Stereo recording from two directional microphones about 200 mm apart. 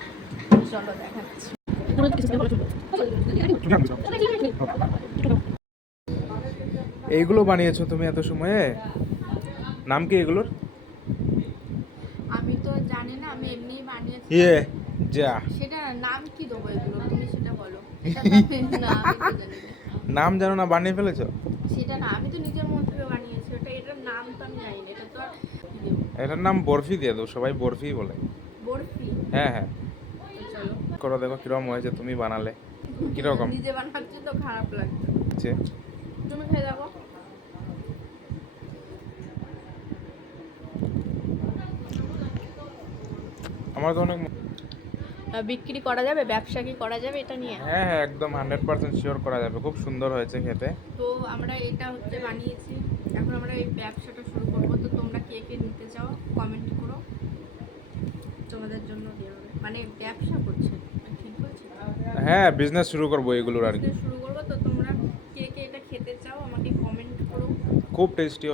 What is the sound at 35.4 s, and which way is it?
Speech, 5° left (ahead or behind).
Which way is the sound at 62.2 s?
5° left (ahead or behind).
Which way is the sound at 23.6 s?
10° right (ahead or behind).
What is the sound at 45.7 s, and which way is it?
Speech, 5° left (ahead or behind).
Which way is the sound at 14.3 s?
Centre (ahead or behind).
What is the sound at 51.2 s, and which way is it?
Speech, 25° right (ahead or behind).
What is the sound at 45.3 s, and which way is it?
Speech, centre (ahead or behind).